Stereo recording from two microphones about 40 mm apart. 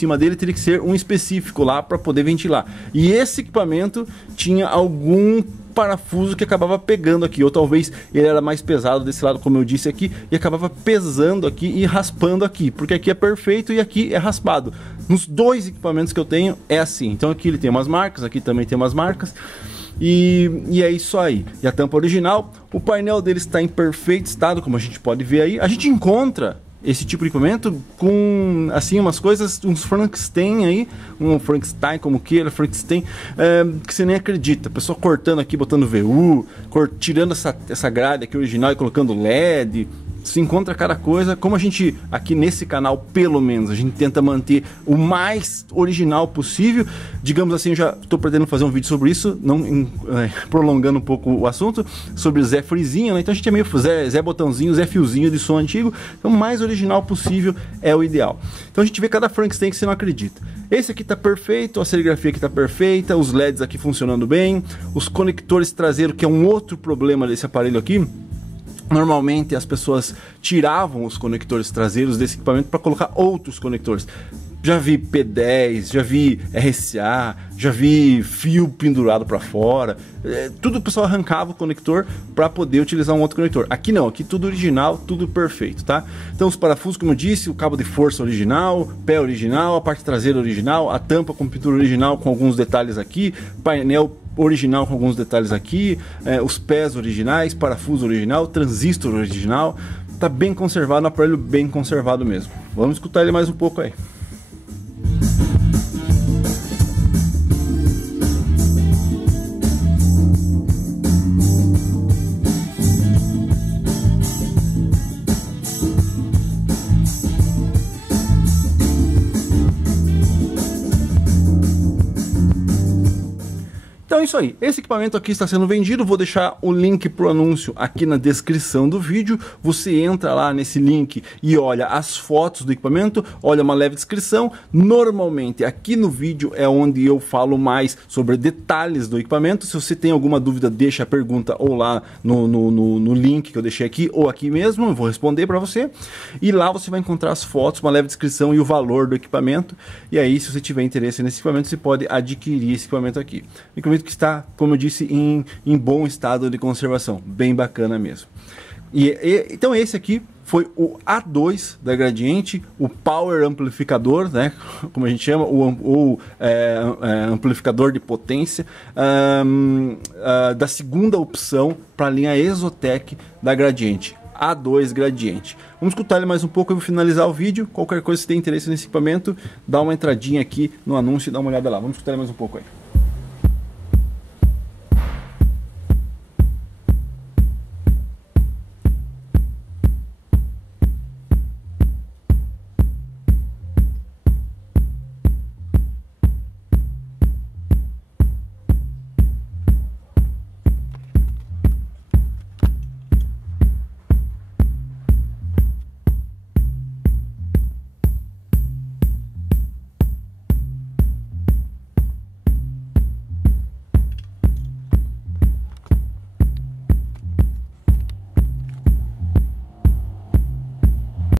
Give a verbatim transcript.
cima dele teria que ser um específico lá para poder ventilar. E esse equipamento tinha algum parafuso que acabava pegando aqui, ou talvez ele era mais pesado desse lado, como eu disse aqui, e acabava pesando aqui e raspando aqui, porque aqui é perfeito e aqui é raspado. Nos dois equipamentos que eu tenho é assim. Então aqui ele tem umas marcas, aqui também tem umas marcas. E, e é isso aí. E a tampa original, o painel dele está em perfeito estado, como a gente pode ver aí. A gente encontra esse tipo de equipamento com, assim, umas coisas, uns Frankenstein aí, um Frankenstein, como queira, Frankenstein, é, que você nem acredita. A pessoa cortando aqui, botando V U, cort, tirando essa, essa grade aqui original e colocando L E D. Se encontra cada coisa. Como a gente, aqui nesse canal, pelo menos, a gente tenta manter o mais original possível. Digamos assim, eu já estou pretendendo fazer um vídeo sobre isso, não em, é, prolongando um pouco o assunto, sobre Zé Frizinho, né? Então a gente é meio Zé, Zé Botãozinho, Zé Fiozinho de som antigo. Então o mais original possível é o ideal. Então a gente vê cada Frankenstein que você não acredita. Esse aqui está perfeito, a serigrafia aqui está perfeita, os L E Ds aqui funcionando bem, os conectores traseiros, que é um outro problema desse aparelho aqui. Normalmente as pessoas tiravam os conectores traseiros desse equipamento para colocar outros conectores. Já vi P dez, já vi R C A, já vi fio pendurado para fora. É, tudo o pessoal arrancava o conector para poder utilizar um outro conector. Aqui não, aqui tudo original, tudo perfeito, tá? Então os parafusos, como eu disse, o cabo de força original, pé original, a parte traseira original, a tampa com pintura original com alguns detalhes aqui, painel original com alguns detalhes aqui, é, os pés originais, parafuso original, transistor original. Tá bem conservado, um aparelho bem conservado mesmo. Vamos escutar ele mais um pouco aí. Então é isso aí, esse equipamento aqui está sendo vendido, vou deixar o link para o anúncio aqui na descrição do vídeo. Você entra lá nesse link e olha as fotos do equipamento, olha uma leve descrição. Normalmente aqui no vídeo é onde eu falo mais sobre detalhes do equipamento. Se você tem alguma dúvida, deixa a pergunta ou lá no, no, no, no link que eu deixei aqui, ou aqui mesmo, eu vou responder para você. E lá você vai encontrar as fotos, uma leve descrição e o valor do equipamento. E aí, se você tiver interesse nesse equipamento, você pode adquirir esse equipamento aqui. O equipamento que está, como eu disse, em, em bom estado de conservação, bem bacana mesmo. E, e então esse aqui foi o A dois da Gradiente, o Power Amplificador, né, como a gente chama, o, o é, é, amplificador de potência, um, uh, da segunda opção para a linha Exotec da Gradiente. A dois Gradiente. Vamos escutar ele mais um pouco, eu vou finalizar o vídeo. Qualquer coisa, se tem interesse nesse equipamento, dá uma entradinha aqui no anúncio e dá uma olhada lá. Vamos escutar ele mais um pouco aí.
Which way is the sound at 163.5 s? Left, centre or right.
Right.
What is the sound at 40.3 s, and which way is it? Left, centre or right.
A man's voice, right.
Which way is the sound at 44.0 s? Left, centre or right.
Centre.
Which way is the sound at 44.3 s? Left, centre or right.
Centre.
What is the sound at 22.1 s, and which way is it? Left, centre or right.
Speech, right.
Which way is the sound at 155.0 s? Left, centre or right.
Right.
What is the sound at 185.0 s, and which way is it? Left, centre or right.
Music, right.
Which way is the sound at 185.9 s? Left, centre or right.
Centre.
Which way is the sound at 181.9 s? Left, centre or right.
Right.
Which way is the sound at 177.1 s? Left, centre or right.
Centre.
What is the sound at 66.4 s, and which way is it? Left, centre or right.
Speech, centre.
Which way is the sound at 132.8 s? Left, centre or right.
Centre.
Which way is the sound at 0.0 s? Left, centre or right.
Centre.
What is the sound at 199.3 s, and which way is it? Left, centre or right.
Music, centre.